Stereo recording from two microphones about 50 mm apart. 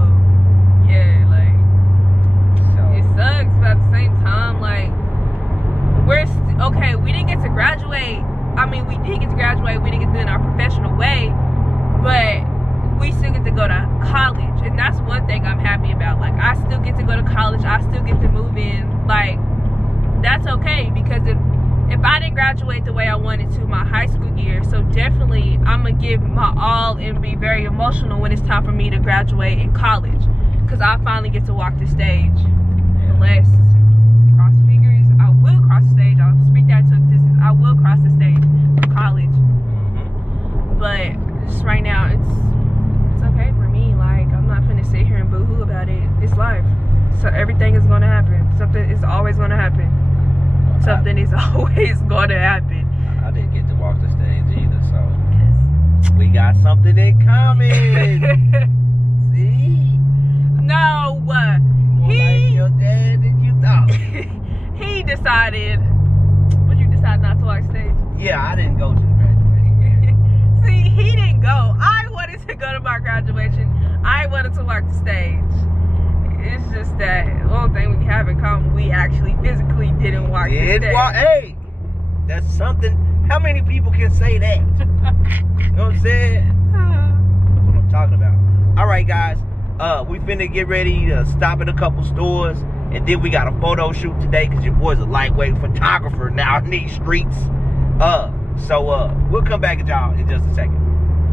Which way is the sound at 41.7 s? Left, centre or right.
Right.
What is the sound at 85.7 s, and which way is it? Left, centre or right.
Speech, left.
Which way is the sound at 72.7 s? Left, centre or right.
Centre.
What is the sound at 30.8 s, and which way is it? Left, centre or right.
Speech, centre.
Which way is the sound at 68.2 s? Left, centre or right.
Left.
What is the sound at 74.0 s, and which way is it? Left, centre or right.
Vehicle, centre.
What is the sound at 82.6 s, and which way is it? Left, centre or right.
Speech, left.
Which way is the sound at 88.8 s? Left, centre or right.
Left.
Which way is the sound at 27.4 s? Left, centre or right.
Right.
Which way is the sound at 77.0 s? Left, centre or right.
Right.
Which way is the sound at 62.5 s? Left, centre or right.
Left.